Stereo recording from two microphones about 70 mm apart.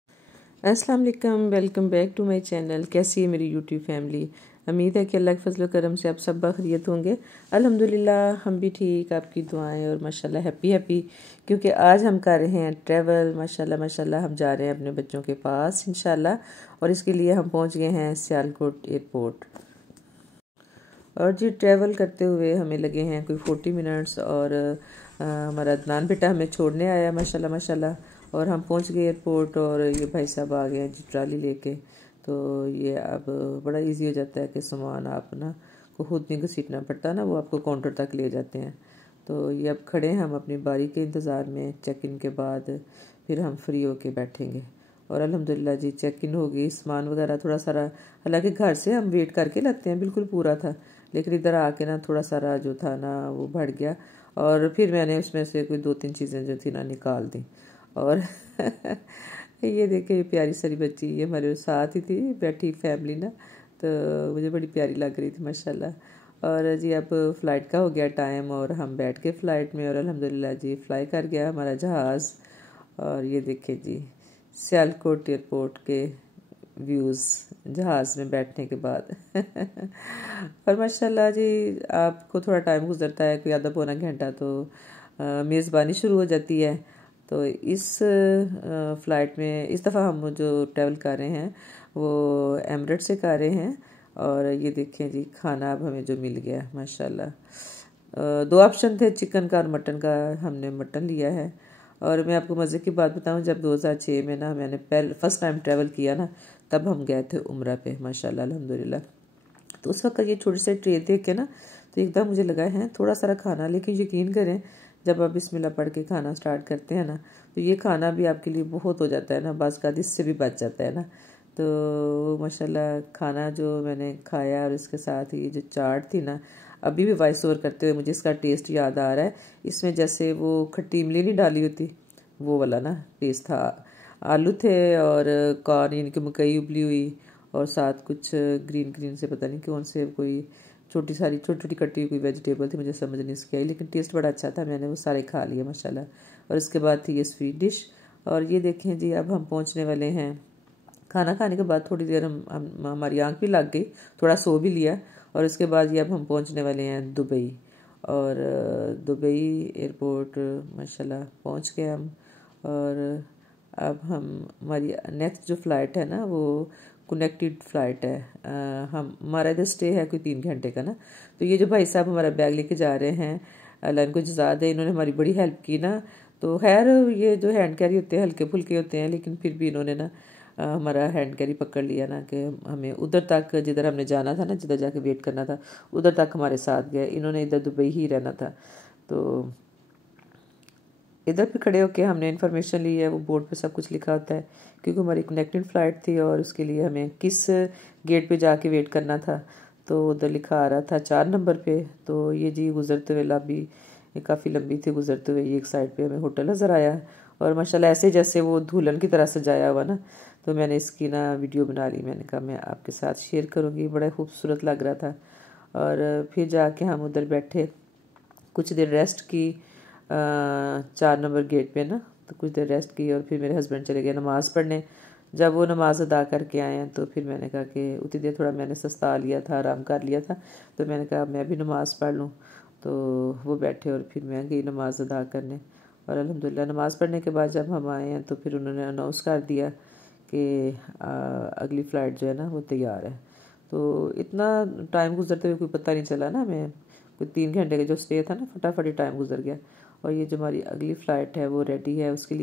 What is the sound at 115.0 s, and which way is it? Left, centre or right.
A woman's voice, left.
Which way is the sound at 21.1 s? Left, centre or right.
Left.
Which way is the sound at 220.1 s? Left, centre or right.
Centre.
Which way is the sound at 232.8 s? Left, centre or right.
Left.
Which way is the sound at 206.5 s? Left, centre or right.
Left.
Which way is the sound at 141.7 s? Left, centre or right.
Left.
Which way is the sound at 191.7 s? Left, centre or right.
Centre.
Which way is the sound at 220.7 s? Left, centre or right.
Left.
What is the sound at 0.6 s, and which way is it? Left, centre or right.
Speech, left.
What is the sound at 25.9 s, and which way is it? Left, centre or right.
Speech, left.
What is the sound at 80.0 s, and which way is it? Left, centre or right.
Speech, left.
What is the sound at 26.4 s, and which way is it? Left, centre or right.
Speech, left.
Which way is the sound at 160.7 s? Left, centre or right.
Left.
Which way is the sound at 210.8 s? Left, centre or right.
Right.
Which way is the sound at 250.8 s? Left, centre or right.
Left.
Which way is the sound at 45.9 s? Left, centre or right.
Left.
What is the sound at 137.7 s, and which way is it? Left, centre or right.
Speech, left.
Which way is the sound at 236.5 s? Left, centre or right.
Left.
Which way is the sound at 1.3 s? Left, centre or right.
Centre.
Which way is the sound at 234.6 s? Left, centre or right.
Left.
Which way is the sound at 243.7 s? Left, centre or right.
Left.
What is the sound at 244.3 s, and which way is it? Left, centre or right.
Speech, left.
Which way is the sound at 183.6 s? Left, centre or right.
Left.